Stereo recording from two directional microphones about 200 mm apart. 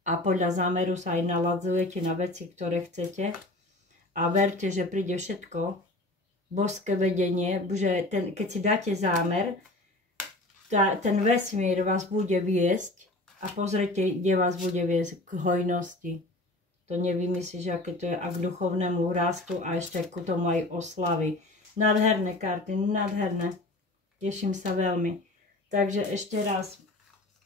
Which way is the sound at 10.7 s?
35° right (ahead or behind).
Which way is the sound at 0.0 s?
40° right (ahead or behind).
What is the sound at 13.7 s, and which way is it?
Speech, 35° right (ahead or behind).